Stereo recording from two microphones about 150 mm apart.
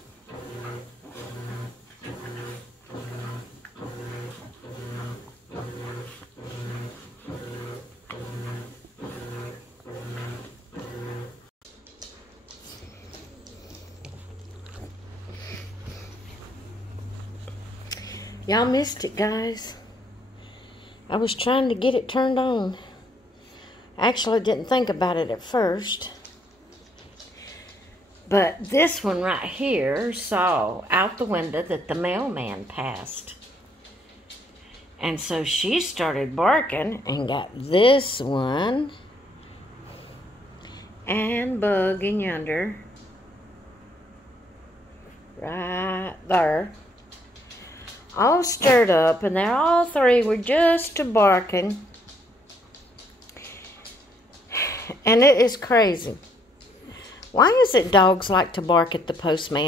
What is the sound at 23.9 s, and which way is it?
A woman's voice, 30° left (ahead or behind).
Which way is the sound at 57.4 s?
30° left (ahead or behind).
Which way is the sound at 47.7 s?
20° left (ahead or behind).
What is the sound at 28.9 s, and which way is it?
A woman's voice, 5° right (ahead or behind).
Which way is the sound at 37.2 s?
35° left (ahead or behind).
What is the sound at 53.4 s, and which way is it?
Music, 15° left (ahead or behind).